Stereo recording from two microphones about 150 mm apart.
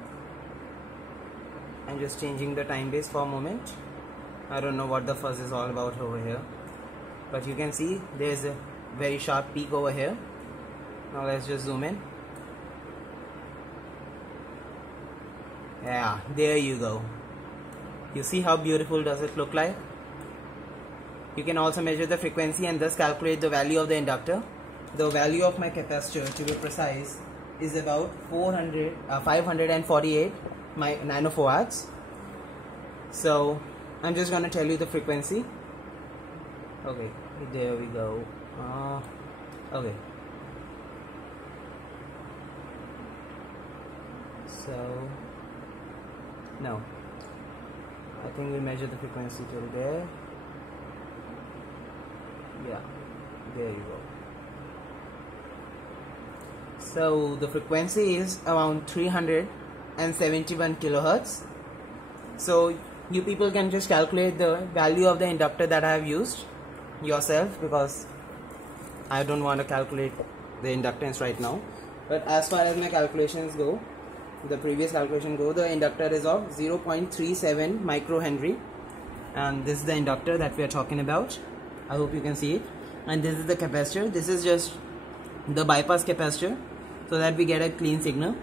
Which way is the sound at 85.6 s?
5° left (ahead or behind).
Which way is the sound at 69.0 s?
5° left (ahead or behind).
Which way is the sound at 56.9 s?
35° left (ahead or behind).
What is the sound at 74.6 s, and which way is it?
Speech, 30° left (ahead or behind).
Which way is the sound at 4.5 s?
15° left (ahead or behind).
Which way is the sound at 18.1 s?
15° left (ahead or behind).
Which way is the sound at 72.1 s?
30° left (ahead or behind).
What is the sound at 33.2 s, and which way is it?
Speech, 25° left (ahead or behind).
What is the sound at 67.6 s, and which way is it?
Speech, 20° left (ahead or behind).